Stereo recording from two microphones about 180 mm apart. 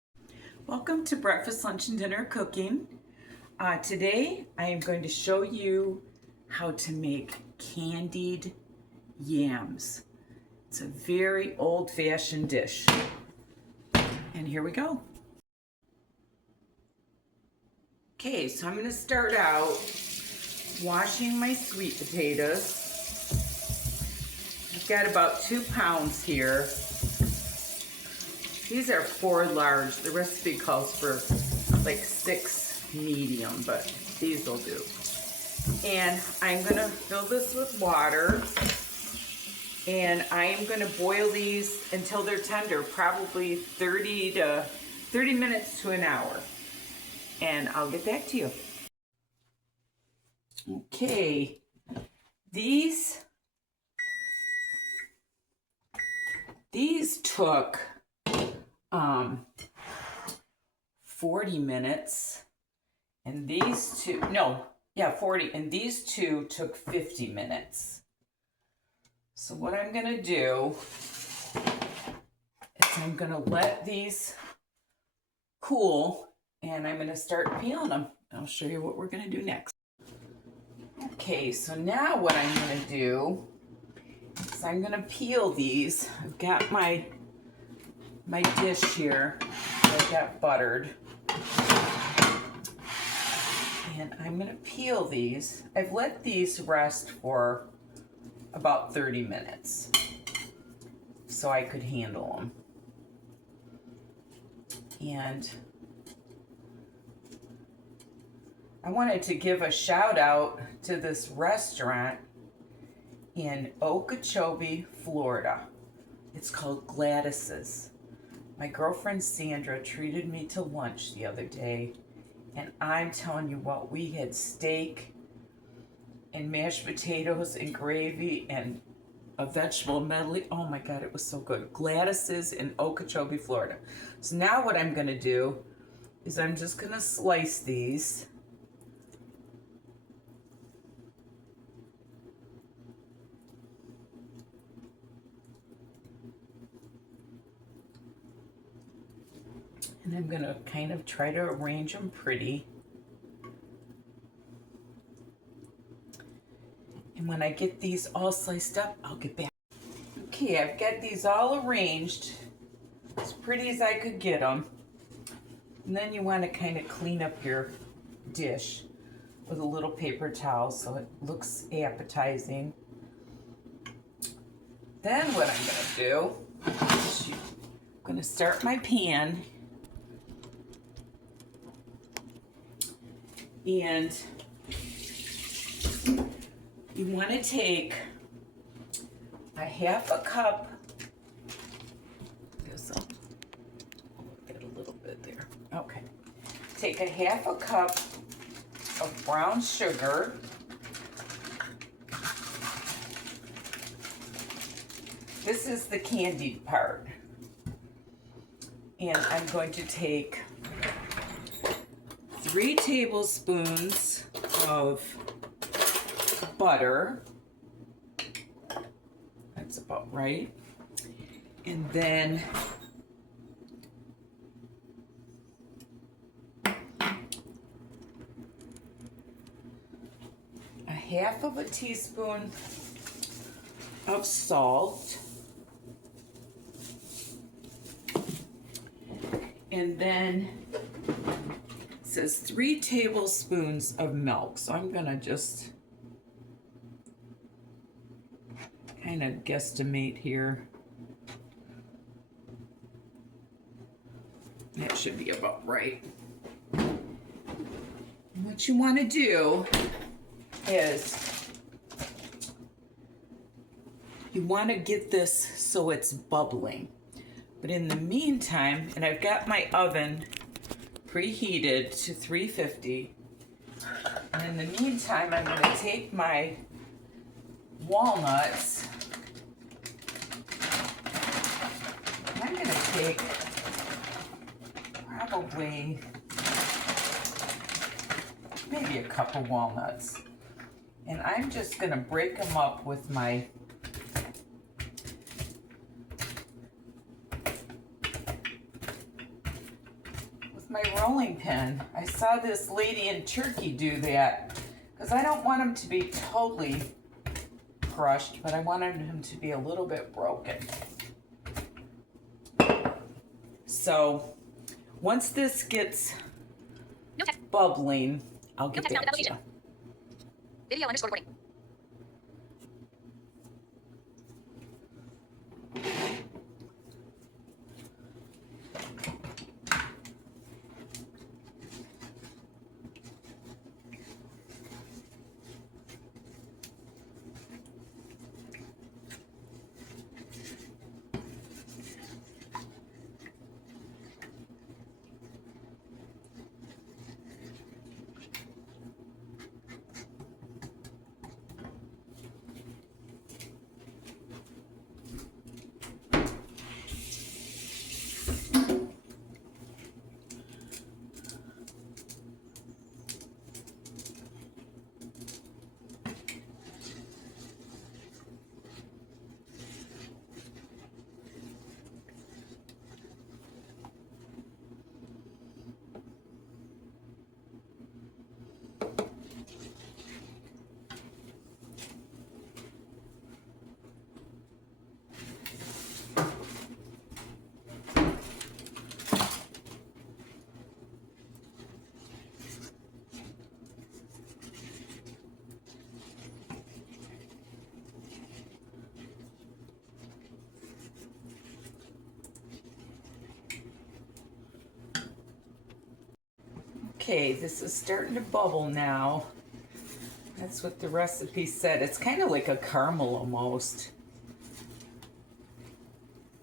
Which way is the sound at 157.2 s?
10° right (ahead or behind).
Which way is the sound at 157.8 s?
15° right (ahead or behind).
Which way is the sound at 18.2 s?
Centre (ahead or behind).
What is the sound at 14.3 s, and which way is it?
Speech, centre (ahead or behind).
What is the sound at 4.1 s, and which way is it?
Speech, 15° left (ahead or behind).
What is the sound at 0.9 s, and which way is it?
Speech, centre (ahead or behind).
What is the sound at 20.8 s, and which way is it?
A woman's voice, 15° right (ahead or behind).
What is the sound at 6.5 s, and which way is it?
Speech, 10° left (ahead or behind).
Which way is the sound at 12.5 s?
15° left (ahead or behind).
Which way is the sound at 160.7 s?
15° right (ahead or behind).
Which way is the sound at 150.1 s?
15° right (ahead or behind).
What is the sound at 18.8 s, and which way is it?
A woman's voice, 15° right (ahead or behind).